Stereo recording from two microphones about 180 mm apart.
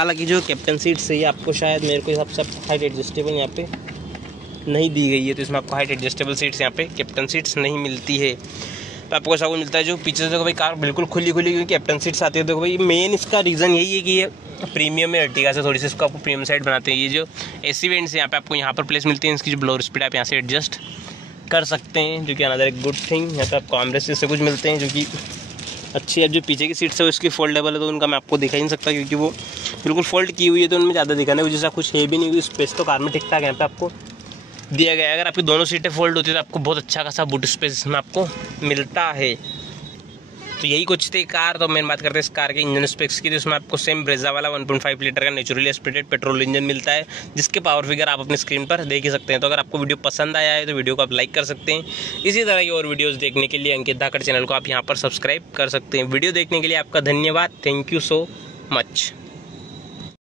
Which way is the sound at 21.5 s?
25° left (ahead or behind).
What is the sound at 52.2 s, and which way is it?
A man's voice, 30° left (ahead or behind).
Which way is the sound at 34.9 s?
10° left (ahead or behind).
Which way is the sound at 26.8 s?
5° left (ahead or behind).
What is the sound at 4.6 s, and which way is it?
Speech, 30° right (ahead or behind).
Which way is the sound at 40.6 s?
30° left (ahead or behind).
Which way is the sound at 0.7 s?
40° right (ahead or behind).